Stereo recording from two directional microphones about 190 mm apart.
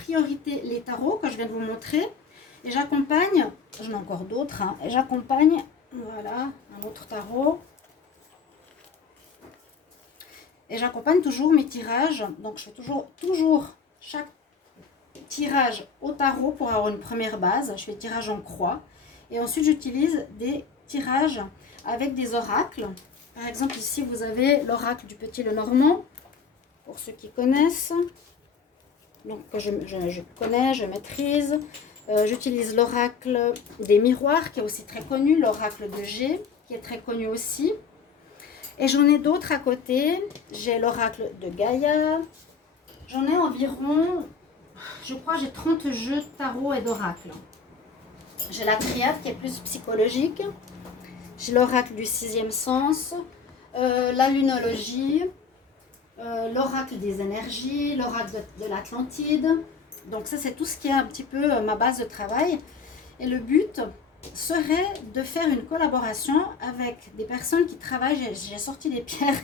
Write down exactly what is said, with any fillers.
priorité les tarots que je viens de vous montrer. Et j'accompagne, j'en ai encore d'autres, hein, et j'accompagne, voilà, un autre tarot. Et j'accompagne toujours mes tirages. Donc je fais toujours, toujours chaque tirage au tarot pour avoir une première base. Je fais tirage en croix. Et ensuite j'utilise des tirages avec des oracles. Par exemple ici vous avez l'oracle du Petit Lenormand. Pour ceux qui connaissent. Donc je, je, je connais, je maîtrise. Euh, j'utilise l'oracle des miroirs qui est aussi très connu. L'oracle de G qui est très connu aussi. Et j'en ai d'autres à côté. J'ai l'oracle de Gaïa. J'en ai environ, je crois, j'ai trente jeux de tarot et d'oracle. J'ai la triade qui est plus psychologique. J'ai l'oracle du sixième sens. Euh, la lunologie. Euh, l'oracle des énergies. L'oracle de, de l'Atlantide. Donc ça, c'est tout ce qui est un petit peu euh, ma base de travail. Et le but serait de faire une collaboration avec des personnes qui travaillent. J'ai sorti des pierres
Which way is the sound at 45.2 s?
10° left (ahead or behind).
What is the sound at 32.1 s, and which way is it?
Speech, 40° left (ahead or behind).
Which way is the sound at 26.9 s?
45° left (ahead or behind).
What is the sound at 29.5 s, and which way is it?
Speech, 35° left (ahead or behind).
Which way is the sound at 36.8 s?
50° left (ahead or behind).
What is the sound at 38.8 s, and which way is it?
Speech, 55° left (ahead or behind).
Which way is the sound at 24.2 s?
55° left (ahead or behind).